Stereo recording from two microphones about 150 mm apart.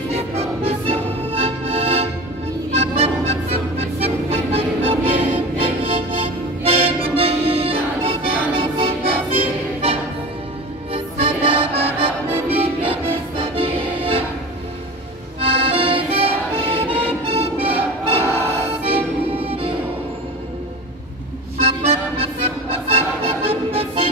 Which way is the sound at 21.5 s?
40° right (ahead or behind).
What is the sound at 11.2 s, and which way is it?
Music, 40° right (ahead or behind).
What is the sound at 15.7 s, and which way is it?
Music, 40° right (ahead or behind).